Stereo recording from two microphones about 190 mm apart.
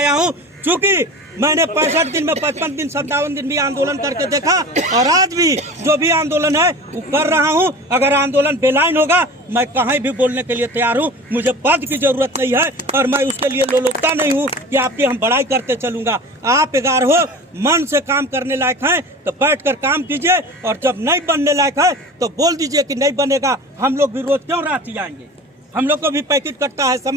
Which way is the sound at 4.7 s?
40° right (ahead or behind).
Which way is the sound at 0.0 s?
5° right (ahead or behind).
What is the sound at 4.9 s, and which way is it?
A man's voice, 20° right (ahead or behind).